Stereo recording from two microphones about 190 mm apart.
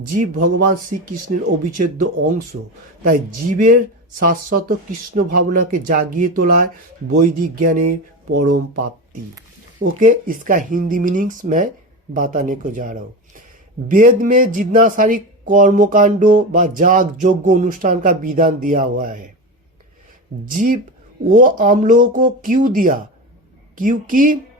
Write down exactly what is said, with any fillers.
জীব ভগবান শ্রীকৃষ্ণের অবিচ্ছেদ্য অংশ, তাই জীবের শাশ্বত কৃষ্ণ ভাবনাকে জাগিয়ে তোলায় वैदिक ज्ञानेर परम प्राप्ति। ओके, इसका हिंदी मीनिंग्स मैं बताने को जा रहा हूँ। वेद में जितना सारी कर्मकांडों व जाग यज्ञ अनुष्ठान का विधान दिया हुआ है, जीव वो हम लोगों को क्यों दिया? क्योंकि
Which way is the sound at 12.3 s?
45° right (ahead or behind).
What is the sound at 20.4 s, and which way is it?
Speech, 45° right (ahead or behind).